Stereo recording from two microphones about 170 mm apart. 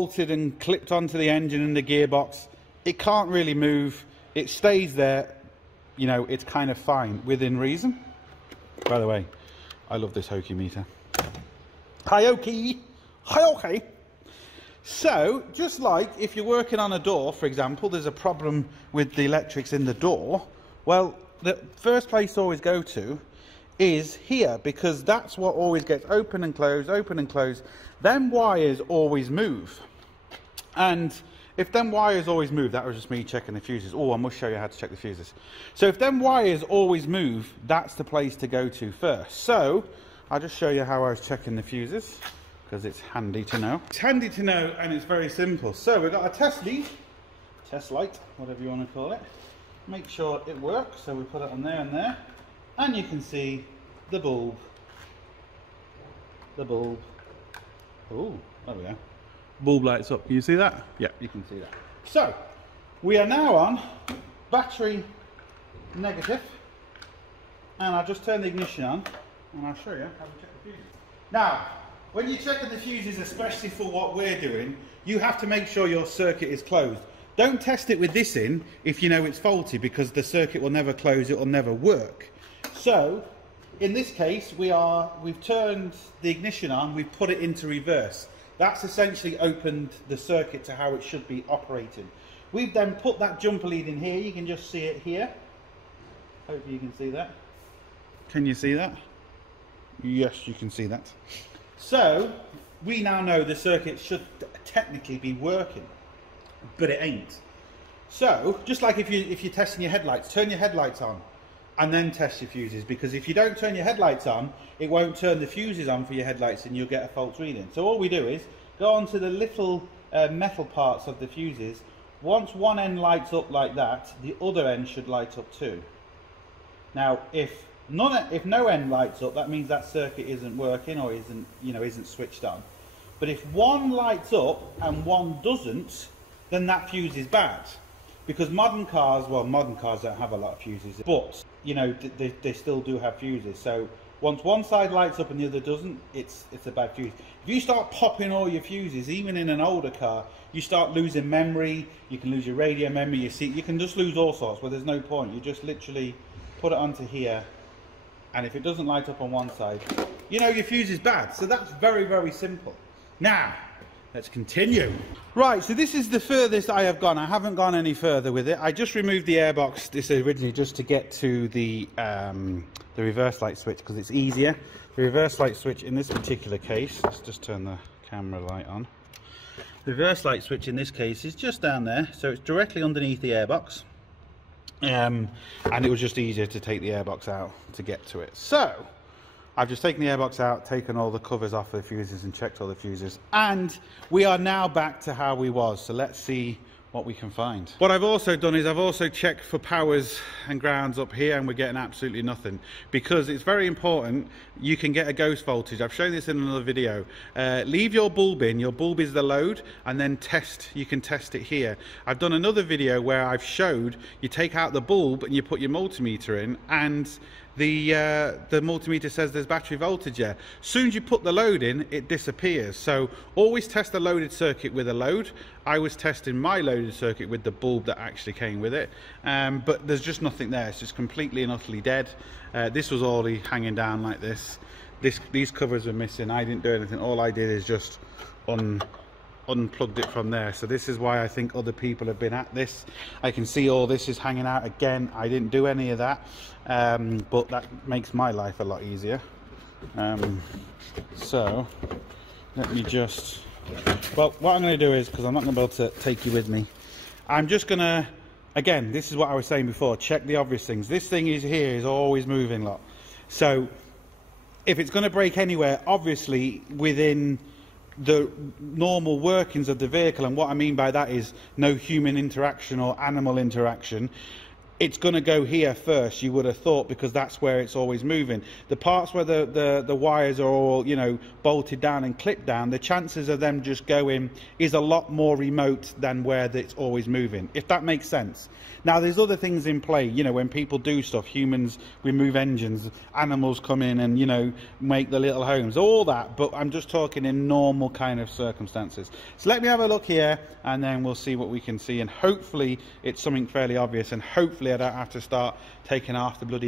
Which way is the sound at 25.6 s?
25° right (ahead or behind).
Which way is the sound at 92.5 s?
40° right (ahead or behind).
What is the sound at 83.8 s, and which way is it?
A man's voice, 50° right (ahead or behind).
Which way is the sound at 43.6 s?
5° left (ahead or behind).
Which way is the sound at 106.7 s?
65° right (ahead or behind).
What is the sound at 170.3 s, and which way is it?
Speech, 25° left (ahead or behind).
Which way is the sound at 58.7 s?
45° right (ahead or behind).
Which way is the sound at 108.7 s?
45° right (ahead or behind).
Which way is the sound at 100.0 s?
45° right (ahead or behind).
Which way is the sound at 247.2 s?
15° left (ahead or behind).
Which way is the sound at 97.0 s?
40° right (ahead or behind).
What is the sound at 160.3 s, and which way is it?
A man's voice, 60° right (ahead or behind).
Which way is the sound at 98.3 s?
75° right (ahead or behind).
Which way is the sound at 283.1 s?
5° left (ahead or behind).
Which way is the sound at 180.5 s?
5° right (ahead or behind).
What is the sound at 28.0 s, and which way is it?
A man's voice, 10° right (ahead or behind).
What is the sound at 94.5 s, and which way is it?
Speech, 35° right (ahead or behind).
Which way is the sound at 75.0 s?
60° right (ahead or behind).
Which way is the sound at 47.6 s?
40° right (ahead or behind).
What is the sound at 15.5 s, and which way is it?
A man's voice, 20° left (ahead or behind).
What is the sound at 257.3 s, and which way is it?
A man's voice, 5° left (ahead or behind).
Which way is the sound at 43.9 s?
60° right (ahead or behind).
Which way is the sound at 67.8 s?
35° right (ahead or behind).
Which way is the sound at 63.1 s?
55° right (ahead or behind).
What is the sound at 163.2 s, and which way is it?
A man's voice, 85° right.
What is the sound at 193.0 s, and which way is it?
A man's voice, 5° left (ahead or behind).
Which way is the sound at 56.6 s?
50° right (ahead or behind).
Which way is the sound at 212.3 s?
Centre (ahead or behind).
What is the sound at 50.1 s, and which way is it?
Speech, 35° right (ahead or behind).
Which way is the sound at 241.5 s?
25° left (ahead or behind).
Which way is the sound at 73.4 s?
40° right (ahead or behind).